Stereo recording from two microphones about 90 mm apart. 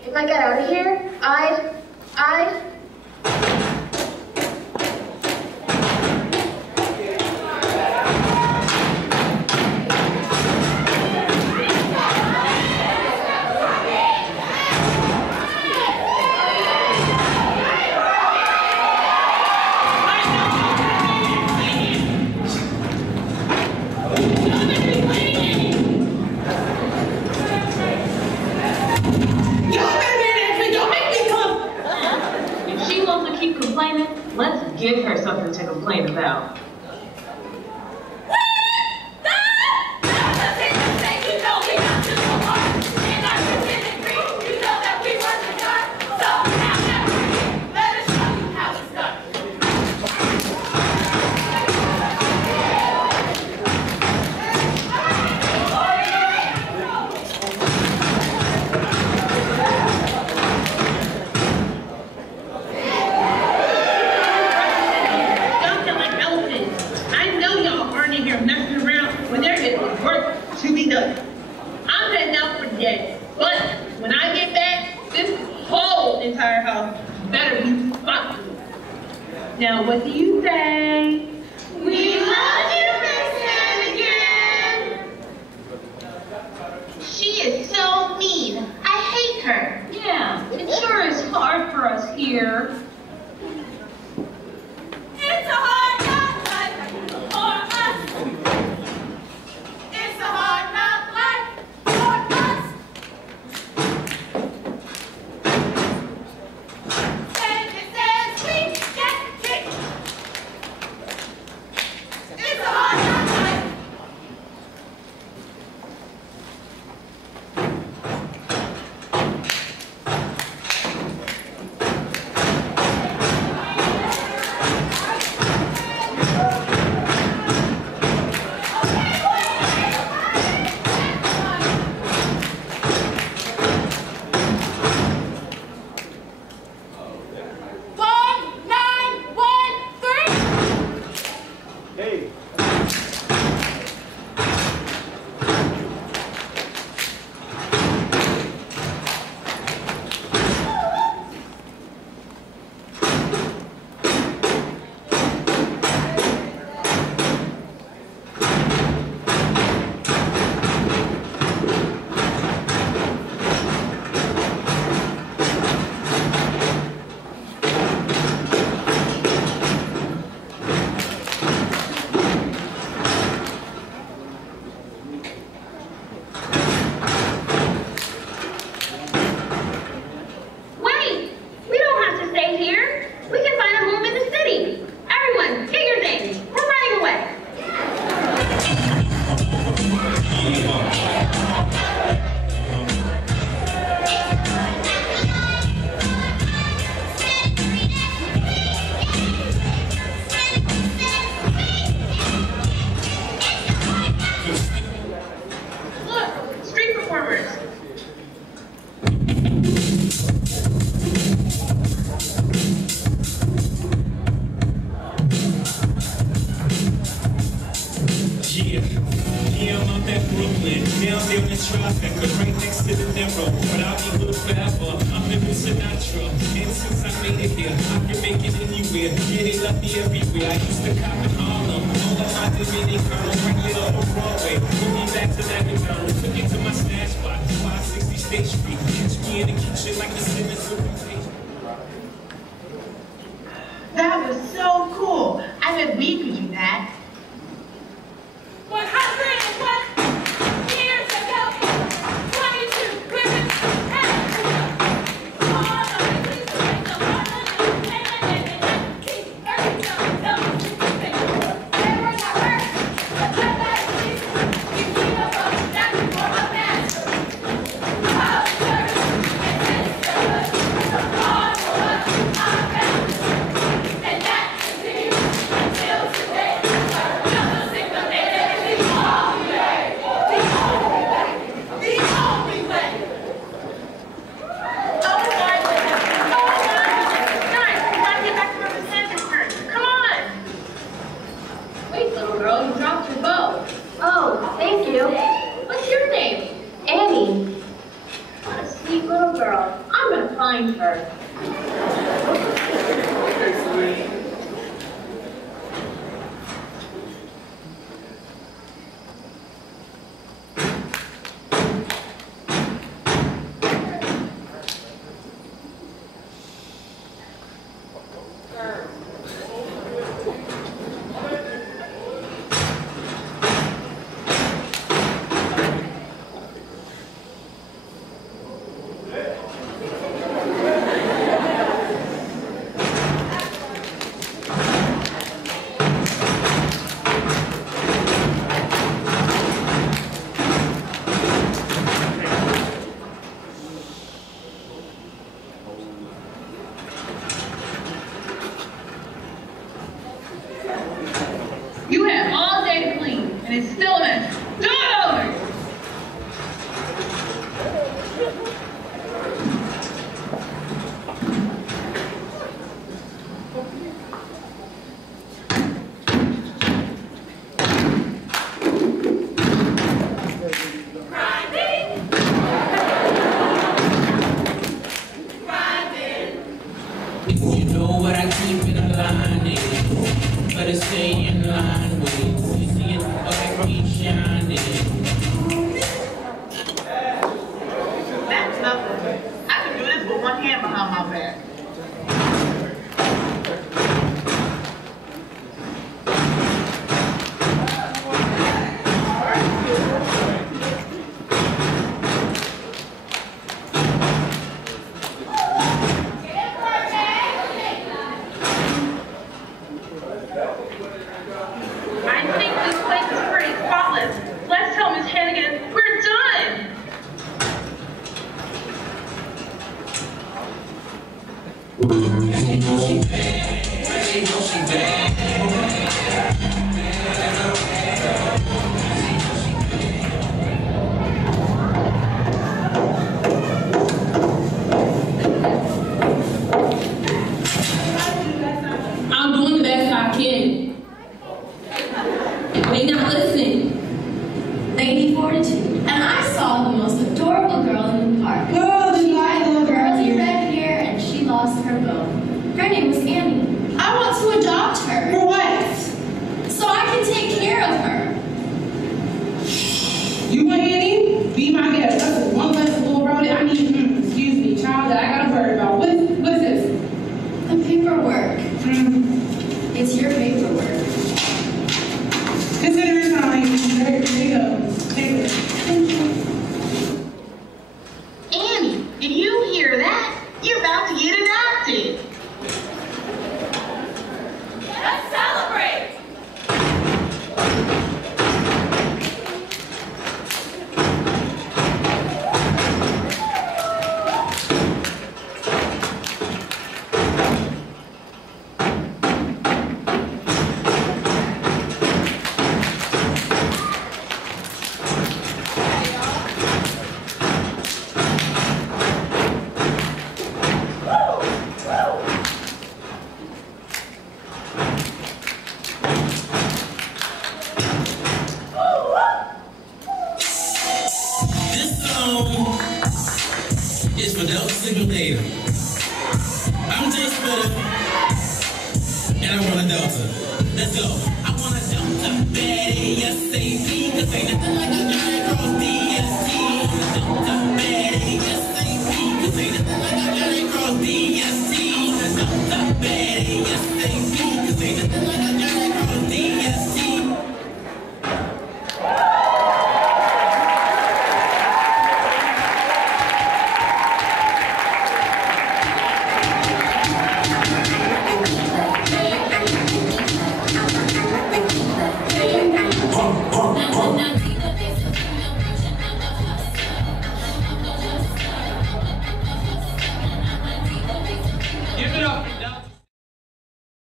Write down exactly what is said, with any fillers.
If I got out of here, I'd, I'd... Let's give her something to complain about. I'm heading out for the day, but when I get back, this whole entire house better be spotless. Now, what do you say? We love you, Miss Hannigan. She is so mean. I hate her. Yeah, it sure is hard for us here. It's a hard knock life for us. It's a hard knock life for us. And it says we get kicked. It's a hard knock life. Traffic, right next to the narrow, but I'll be good forever. I'm living Sinatra, and since I made it here, I can make it anywhere. Yeah, they love me everywhere. I used to cop in Harlem, all of my Dominican girls right here on Broadway. Put me back to that McDonald's, took it to my stash spot, five sixty State Street. Catch me in the kitchen like the Simmons superstation. That was so cool. I bet we could do that. one hundred one. What a sweet little girl. I'm going to find her. Okay, sweetie. It's still a mess. Do it over! You know what I keep in line is, but it's stay in line with it. You see it, okay, keep shining. That's nothing. I can do this with one hand behind my back. Ain't no she bad, ain't no she bad. I'm doing the best I can. They not listening. They need fortitude. And I saw the most adorable girl in the park. Oh, she had a curly red hair and she lost her bow. Her name was Annie. I want to adopt her. For what? So I can take care of her. You want Annie? Be my guest. That's one less little road. I need, mm, excuse me, child, that I gotta worry about. What is, what is this? The paperwork. Mm. It's your paperwork. Consider it time. There, there you go. Paper. Thank you. Annie, did you hear that? You're about to get adopted. Let's celebrate! It's for Delta Sigma Theta. I'm Jay Spitter, and I want a Delta. Let's go. I want a Delta, baddie, S A P, cause ain't nothing like a Johnny Cross D S T. Delta, baddie, S A P, cause ain't nothing like a Johnny Cross D S T. Delta, baddie, S A P, cause ain't nothing like a Johnny Cross D S T. Give it up.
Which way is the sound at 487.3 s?
15° right (ahead or behind).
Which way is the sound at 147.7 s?
20° right (ahead or behind).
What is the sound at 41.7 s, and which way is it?
Music, 15° right (ahead or behind).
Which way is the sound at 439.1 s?
5° right (ahead or behind).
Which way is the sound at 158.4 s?
15° right (ahead or behind).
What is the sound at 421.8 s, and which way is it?
Music, centre (ahead or behind).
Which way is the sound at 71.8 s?
Centre (ahead or behind).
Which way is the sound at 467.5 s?
5° right (ahead or behind).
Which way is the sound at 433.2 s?
Centre (ahead or behind).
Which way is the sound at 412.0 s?
5° right (ahead or behind).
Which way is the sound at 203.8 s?
Centre (ahead or behind).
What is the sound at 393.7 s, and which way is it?
Thump, 15° right (ahead or behind).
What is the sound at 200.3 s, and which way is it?
Music, centre (ahead or behind).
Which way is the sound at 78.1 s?
5° right (ahead or behind).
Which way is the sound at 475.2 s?
5° right (ahead or behind).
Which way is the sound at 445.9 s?
Centre (ahead or behind).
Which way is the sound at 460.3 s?
Centre (ahead or behind).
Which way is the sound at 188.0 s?
5° right (ahead or behind).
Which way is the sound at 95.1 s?
Centre (ahead or behind).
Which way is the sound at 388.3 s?
5° right (ahead or behind).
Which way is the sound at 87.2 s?
Centre (ahead or behind).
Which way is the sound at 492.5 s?
15° right (ahead or behind).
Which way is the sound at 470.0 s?
5° right (ahead or behind).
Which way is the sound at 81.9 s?
Centre (ahead or behind).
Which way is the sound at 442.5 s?
5° right (ahead or behind).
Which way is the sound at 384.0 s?
Centre (ahead or behind).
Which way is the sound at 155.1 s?
15° right (ahead or behind).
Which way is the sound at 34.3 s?
Centre (ahead or behind).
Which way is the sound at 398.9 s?
15° right (ahead or behind).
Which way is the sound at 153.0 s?
15° right (ahead or behind).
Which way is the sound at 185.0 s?
Centre (ahead or behind).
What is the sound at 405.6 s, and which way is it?
Thump, 20° right (ahead or behind).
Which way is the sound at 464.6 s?
5° right (ahead or behind).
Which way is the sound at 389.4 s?
5° right (ahead or behind).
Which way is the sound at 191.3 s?
Centre (ahead or behind).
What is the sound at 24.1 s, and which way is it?
Music, centre (ahead or behind).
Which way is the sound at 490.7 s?
15° right (ahead or behind).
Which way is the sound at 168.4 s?
15° right (ahead or behind).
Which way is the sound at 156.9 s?
15° right (ahead or behind).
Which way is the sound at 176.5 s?
15° right (ahead or behind).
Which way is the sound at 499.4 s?
15° right (ahead or behind).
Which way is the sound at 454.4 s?
Centre (ahead or behind).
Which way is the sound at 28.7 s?
5° right (ahead or behind).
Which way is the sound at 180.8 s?
Centre (ahead or behind).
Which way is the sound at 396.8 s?
20° right (ahead or behind).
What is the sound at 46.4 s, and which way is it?
Music, 15° right (ahead or behind).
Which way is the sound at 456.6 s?
5° right (ahead or behind).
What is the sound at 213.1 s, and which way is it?
Music, centre (ahead or behind).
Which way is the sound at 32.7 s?
Centre (ahead or behind).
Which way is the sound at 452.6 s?
Centre (ahead or behind).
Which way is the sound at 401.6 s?
15° right (ahead or behind).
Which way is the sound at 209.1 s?
Centre (ahead or behind).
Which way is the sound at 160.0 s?
15° right (ahead or behind).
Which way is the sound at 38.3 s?
Centre (ahead or behind).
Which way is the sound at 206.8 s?
5° right (ahead or behind).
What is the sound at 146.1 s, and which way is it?
Thump, centre (ahead or behind).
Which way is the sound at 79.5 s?
5° right (ahead or behind).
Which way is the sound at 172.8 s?
20° right (ahead or behind).